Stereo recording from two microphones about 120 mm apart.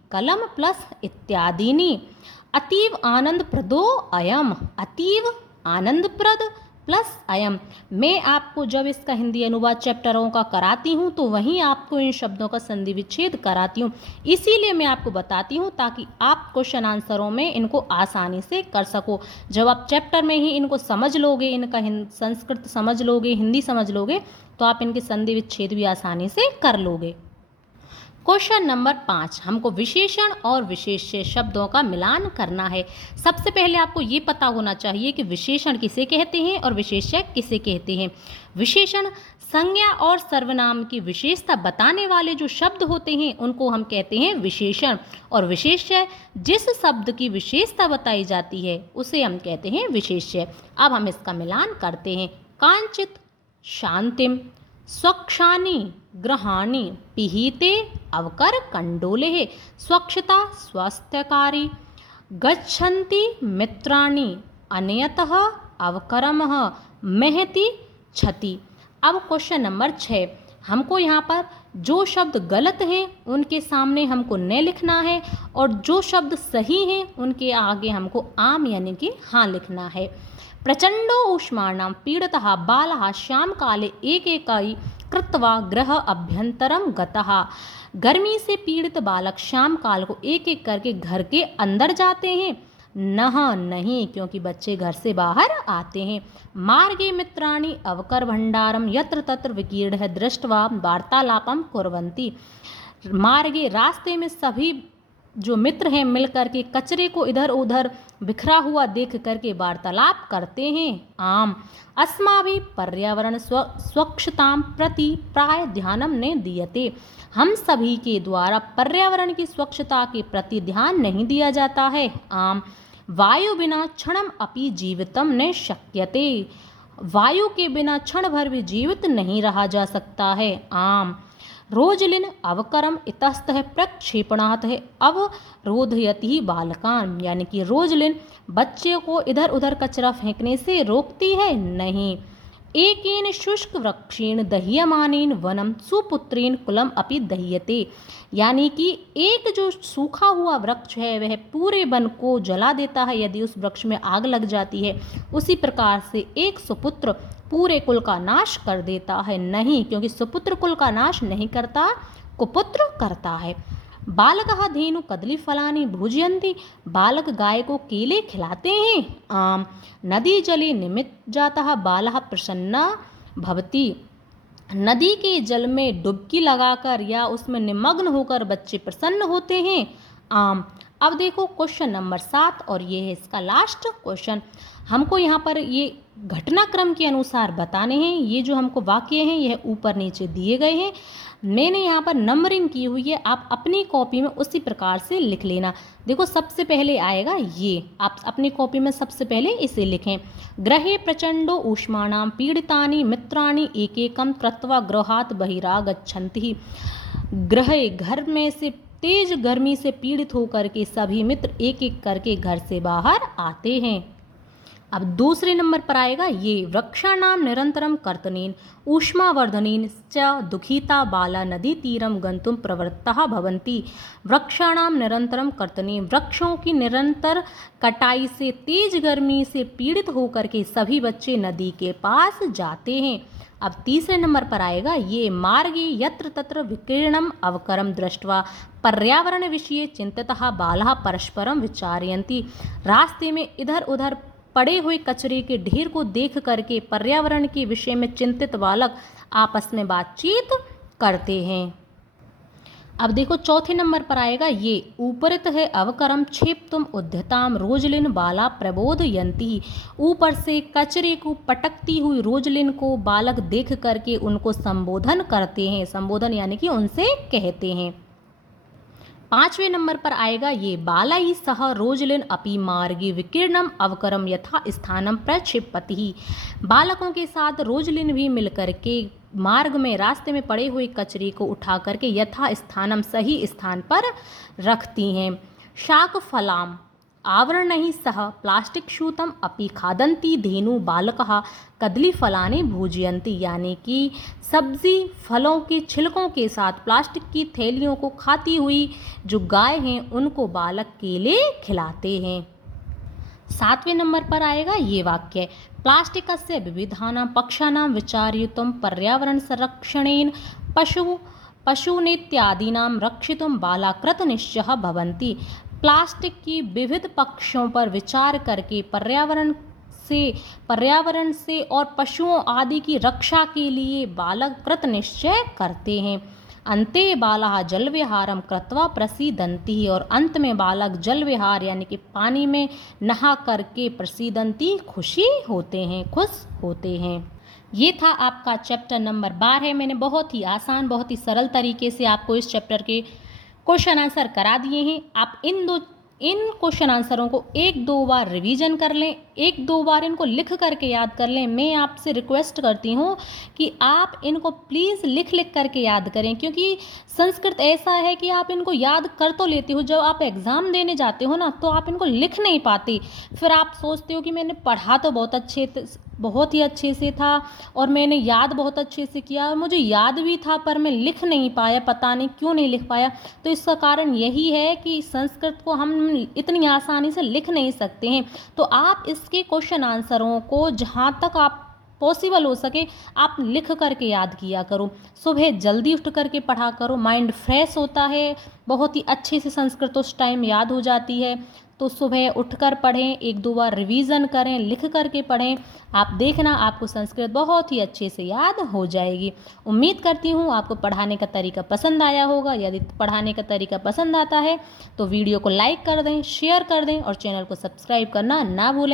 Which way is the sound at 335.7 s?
40° left (ahead or behind).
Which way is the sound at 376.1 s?
35° left (ahead or behind).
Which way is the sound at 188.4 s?
30° left (ahead or behind).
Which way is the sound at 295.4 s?
20° left (ahead or behind).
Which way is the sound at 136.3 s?
35° left (ahead or behind).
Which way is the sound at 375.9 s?
15° left (ahead or behind).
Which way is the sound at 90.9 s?
35° left (ahead or behind).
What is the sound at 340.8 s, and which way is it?
A woman's voice, 40° left (ahead or behind).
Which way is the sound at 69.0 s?
35° left (ahead or behind).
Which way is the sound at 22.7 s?
30° left (ahead or behind).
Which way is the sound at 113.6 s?
25° left (ahead or behind).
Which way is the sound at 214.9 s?
30° left (ahead or behind).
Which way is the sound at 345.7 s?
40° left (ahead or behind).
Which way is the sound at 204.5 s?
30° left (ahead or behind).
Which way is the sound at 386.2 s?
35° left (ahead or behind).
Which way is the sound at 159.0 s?
30° left (ahead or behind).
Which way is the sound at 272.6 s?
35° left (ahead or behind).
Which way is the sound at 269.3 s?
35° left (ahead or behind).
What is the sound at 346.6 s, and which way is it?
A woman's voice, 40° left (ahead or behind).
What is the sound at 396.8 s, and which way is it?
A woman's voice, 30° left (ahead or behind).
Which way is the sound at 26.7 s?
65° left (ahead or behind).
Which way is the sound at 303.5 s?
40° left (ahead or behind).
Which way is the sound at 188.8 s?
40° left (ahead or behind).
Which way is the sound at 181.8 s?
30° left (ahead or behind).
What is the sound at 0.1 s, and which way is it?
A woman's voice, 40° left (ahead or behind).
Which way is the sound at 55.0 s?
35° left (ahead or behind).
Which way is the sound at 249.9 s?
25° left (ahead or behind).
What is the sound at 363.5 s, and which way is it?
A woman's voice, 35° left (ahead or behind).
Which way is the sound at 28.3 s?
40° left (ahead or behind).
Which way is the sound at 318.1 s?
35° left (ahead or behind).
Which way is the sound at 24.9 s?
35° left (ahead or behind).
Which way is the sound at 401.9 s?
45° left (ahead or behind).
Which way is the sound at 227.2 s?
25° left (ahead or behind).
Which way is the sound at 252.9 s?
35° left (ahead or behind).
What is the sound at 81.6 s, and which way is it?
A woman's voice, 40° left (ahead or behind).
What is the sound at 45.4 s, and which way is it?
A woman's voice, 50° left (ahead or behind).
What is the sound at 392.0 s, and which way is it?
A woman's voice, 40° left (ahead or behind).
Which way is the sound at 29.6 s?
35° left (ahead or behind).